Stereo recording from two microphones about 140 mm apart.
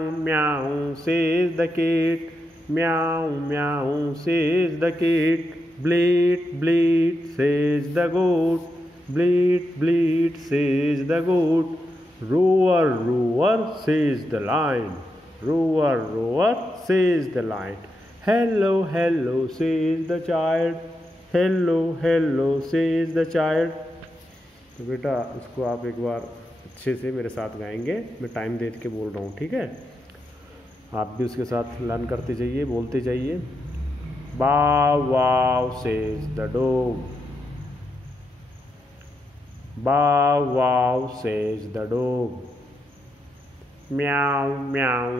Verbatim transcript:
Meow, says the cat. Meow, meow, says the cat. Bleat, bleat, says the goat. Bleat, bleat, says the goat. Roar, roar, says the lion. Roar, roar, says the lion. Hello, hello, says the child. Hello, hello, says the child. तो बेटा इसको आप एक बार अच्छे से मेरे साथ गाएंगे, मैं टाइम दे के बोल रहा हूँ, ठीक है? आप भी उसके साथ लर्न करते जाइए, बोलते जाइए. Bow wow, says the dog. Bow wow, says the dog. Meow meow.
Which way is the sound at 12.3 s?
15° right (ahead or behind).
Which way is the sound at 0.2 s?
15° right (ahead or behind).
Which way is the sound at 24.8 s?
Centre (ahead or behind).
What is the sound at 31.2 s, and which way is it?
A man's voice, 20° right (ahead or behind).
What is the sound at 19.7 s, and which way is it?
Speech, centre (ahead or behind).